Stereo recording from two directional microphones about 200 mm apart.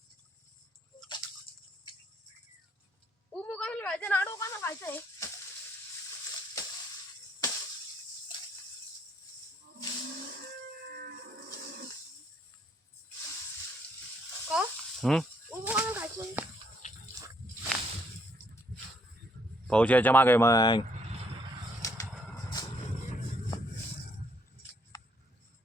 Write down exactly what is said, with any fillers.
ऊपर का लगाते नाड़ो का लगाते को हम्म ऊपर का लगाते पाऊसाच्या मागे मग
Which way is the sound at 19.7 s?
5° left (ahead or behind).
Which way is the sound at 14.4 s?
Centre (ahead or behind).